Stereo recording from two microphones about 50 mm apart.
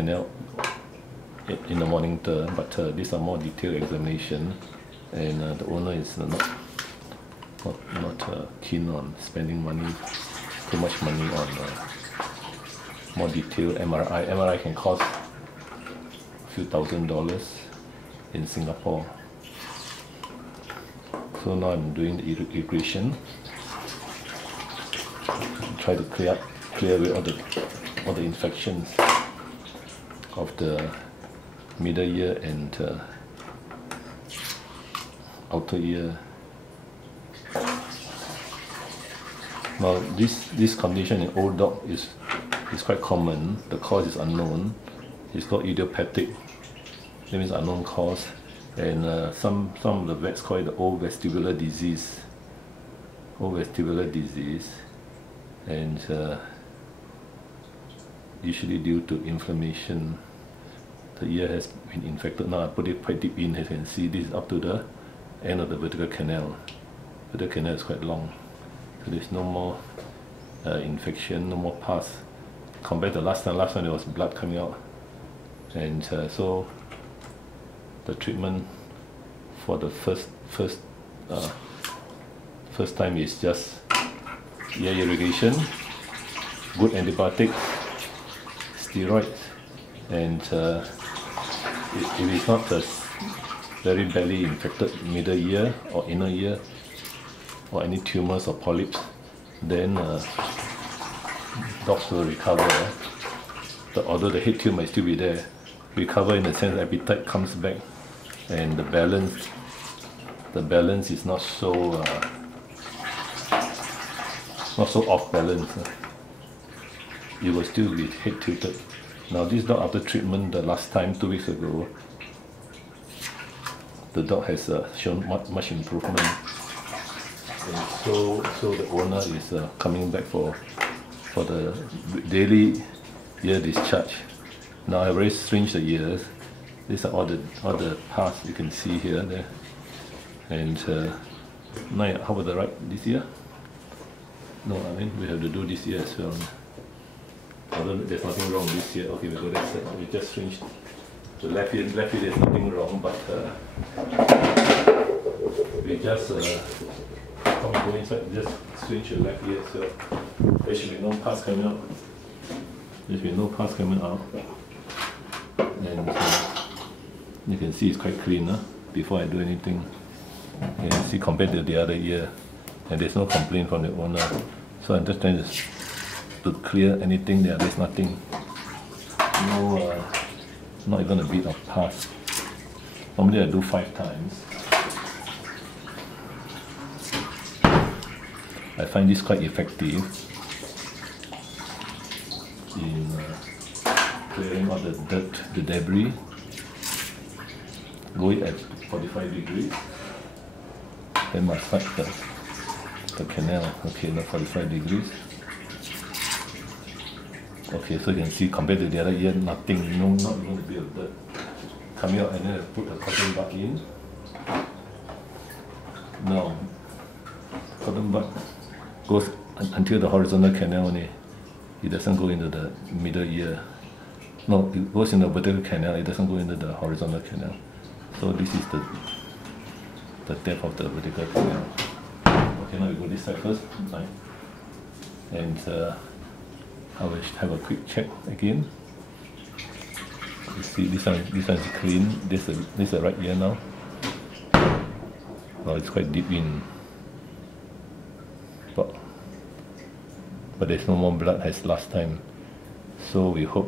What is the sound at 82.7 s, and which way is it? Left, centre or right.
Speech, right.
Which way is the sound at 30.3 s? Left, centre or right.
Right.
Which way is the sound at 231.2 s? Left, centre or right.
Centre.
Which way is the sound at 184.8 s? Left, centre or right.
Centre.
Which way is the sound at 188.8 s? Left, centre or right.
Right.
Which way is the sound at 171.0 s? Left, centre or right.
Right.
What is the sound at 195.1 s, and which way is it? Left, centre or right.
Speech, right.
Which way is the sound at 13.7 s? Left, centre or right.
Right.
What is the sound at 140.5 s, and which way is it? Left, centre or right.
Speech, right.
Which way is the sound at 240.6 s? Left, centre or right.
Right.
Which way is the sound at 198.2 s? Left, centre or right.
Right.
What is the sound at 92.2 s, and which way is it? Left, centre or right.
Speech, centre.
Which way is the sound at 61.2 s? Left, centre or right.
Right.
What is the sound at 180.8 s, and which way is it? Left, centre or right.
Speech, right.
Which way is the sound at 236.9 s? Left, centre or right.
Right.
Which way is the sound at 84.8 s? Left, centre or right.
Centre.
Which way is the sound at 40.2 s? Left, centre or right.
Right.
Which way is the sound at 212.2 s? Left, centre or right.
Right.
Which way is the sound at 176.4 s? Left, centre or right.
Right.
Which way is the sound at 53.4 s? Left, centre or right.
Right.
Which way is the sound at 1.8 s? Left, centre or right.
Right.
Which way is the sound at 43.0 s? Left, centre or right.
Right.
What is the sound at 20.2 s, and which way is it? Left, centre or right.
Tick-tock, centre.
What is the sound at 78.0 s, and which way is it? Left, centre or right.
Speech, right.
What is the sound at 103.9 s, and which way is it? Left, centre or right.
Speech, centre.